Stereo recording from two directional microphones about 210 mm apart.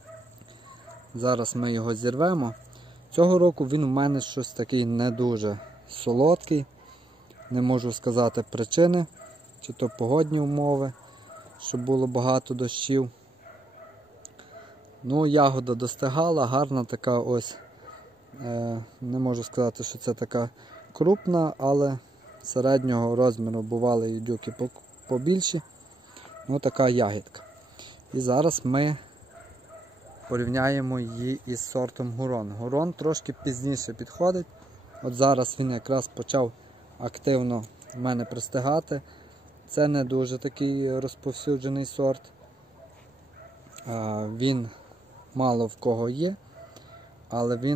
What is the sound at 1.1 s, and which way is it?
Speech, 25° right (ahead or behind).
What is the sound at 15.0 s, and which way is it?
Speech, 25° right (ahead or behind).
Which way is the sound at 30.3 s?
15° right (ahead or behind).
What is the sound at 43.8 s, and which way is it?
Speech, 30° right (ahead or behind).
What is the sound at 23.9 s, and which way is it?
Speech, 20° right (ahead or behind).